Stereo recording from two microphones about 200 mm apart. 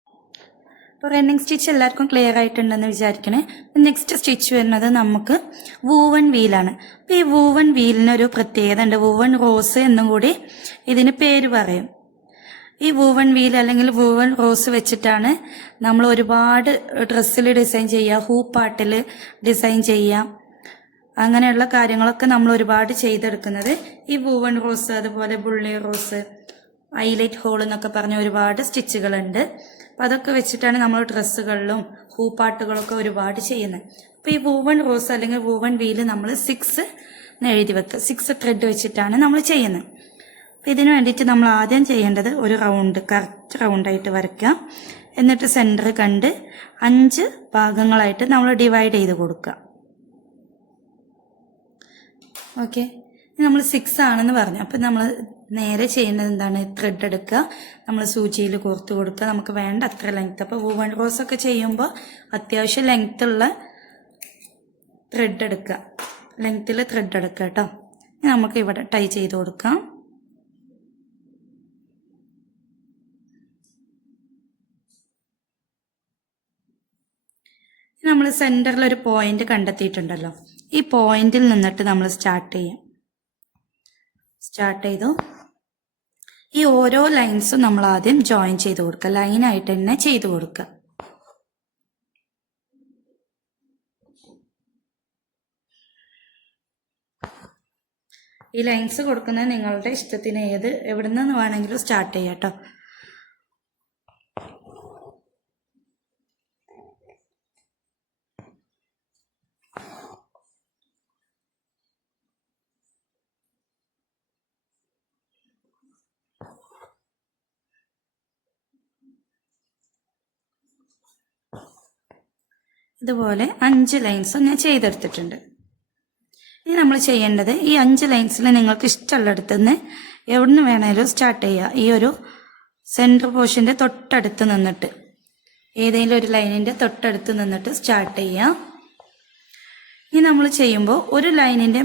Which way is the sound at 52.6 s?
55° right (ahead or behind).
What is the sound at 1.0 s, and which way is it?
Speech, 55° right (ahead or behind).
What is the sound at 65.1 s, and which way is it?
A woman's voice, 60° right (ahead or behind).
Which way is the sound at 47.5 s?
65° right (ahead or behind).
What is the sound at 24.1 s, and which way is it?
A woman's voice, 60° right (ahead or behind).